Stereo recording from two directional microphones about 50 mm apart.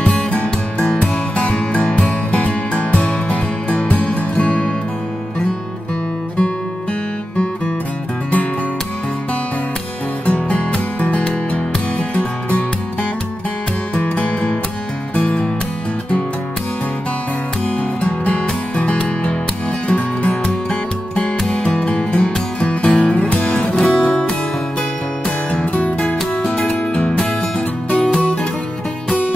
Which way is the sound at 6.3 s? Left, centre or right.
Left.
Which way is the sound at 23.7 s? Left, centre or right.
Centre.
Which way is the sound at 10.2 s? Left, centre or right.
Left.